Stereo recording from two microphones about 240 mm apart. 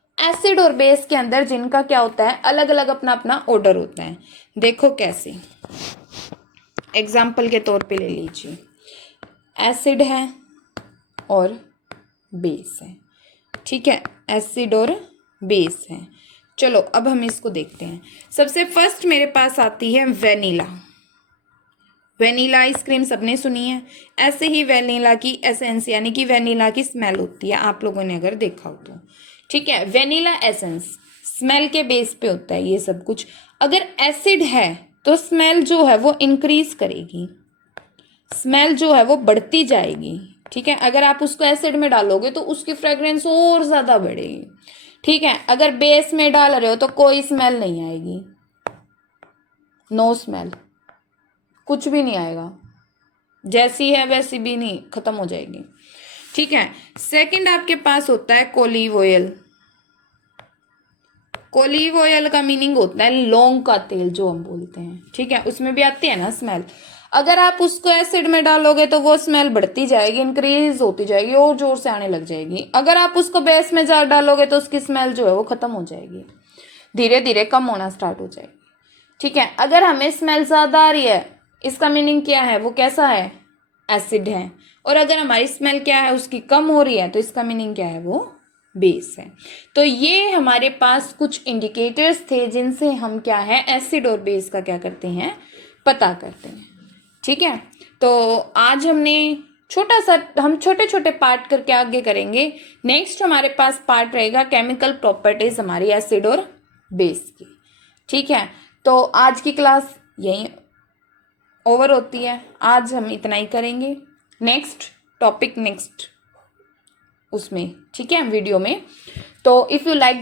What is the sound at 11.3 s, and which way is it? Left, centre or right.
A woman's voice, centre.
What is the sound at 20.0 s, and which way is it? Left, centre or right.
A woman's voice, left.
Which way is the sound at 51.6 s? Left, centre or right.
Centre.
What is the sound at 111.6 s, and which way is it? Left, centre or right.
Speech, left.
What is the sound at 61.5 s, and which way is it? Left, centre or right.
A woman's voice, left.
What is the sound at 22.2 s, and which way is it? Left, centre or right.
A woman's voice, left.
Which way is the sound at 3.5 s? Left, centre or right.
Left.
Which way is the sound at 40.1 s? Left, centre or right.
Left.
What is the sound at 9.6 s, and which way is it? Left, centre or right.
A woman's voice, left.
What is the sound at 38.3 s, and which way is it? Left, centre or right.
A woman's voice, left.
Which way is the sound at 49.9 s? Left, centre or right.
Centre.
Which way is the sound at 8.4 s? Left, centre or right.
Left.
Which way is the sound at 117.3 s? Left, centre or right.
Centre.